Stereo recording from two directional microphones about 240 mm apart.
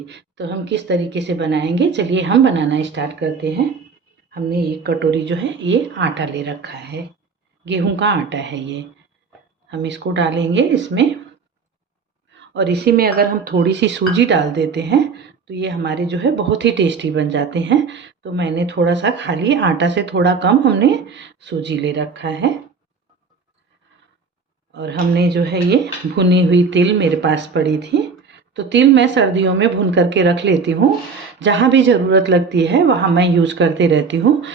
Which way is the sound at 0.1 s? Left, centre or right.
Right.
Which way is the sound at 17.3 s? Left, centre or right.
Right.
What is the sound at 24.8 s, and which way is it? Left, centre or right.
Speech, right.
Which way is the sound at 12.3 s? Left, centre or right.
Right.